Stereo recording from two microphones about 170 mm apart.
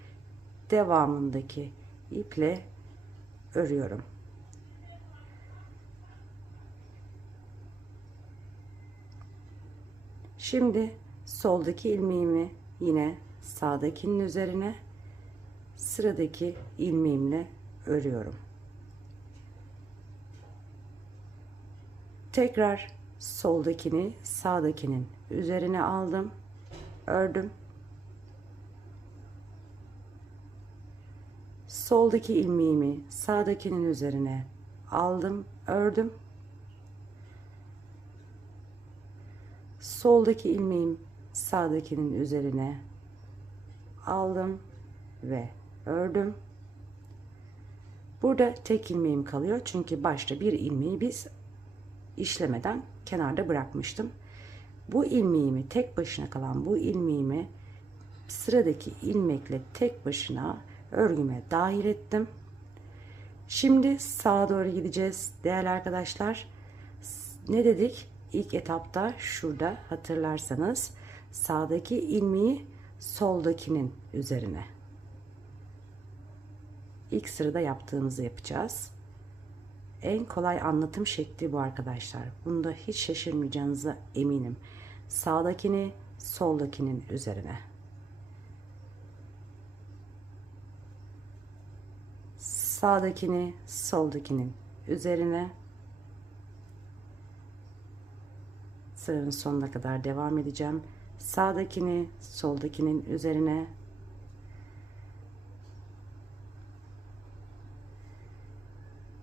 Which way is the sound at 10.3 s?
20° right (ahead or behind).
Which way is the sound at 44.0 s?
20° right (ahead or behind).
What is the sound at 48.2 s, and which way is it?
Speech, 20° right (ahead or behind).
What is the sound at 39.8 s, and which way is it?
A woman's voice, 20° right (ahead or behind).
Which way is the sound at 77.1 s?
15° right (ahead or behind).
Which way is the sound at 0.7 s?
15° right (ahead or behind).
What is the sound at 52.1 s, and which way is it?
Speech, 20° right (ahead or behind).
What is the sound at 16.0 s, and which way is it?
Speech, 15° right (ahead or behind).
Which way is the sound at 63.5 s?
15° right (ahead or behind).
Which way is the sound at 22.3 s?
15° right (ahead or behind).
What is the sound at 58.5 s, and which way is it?
Speech, 15° right (ahead or behind).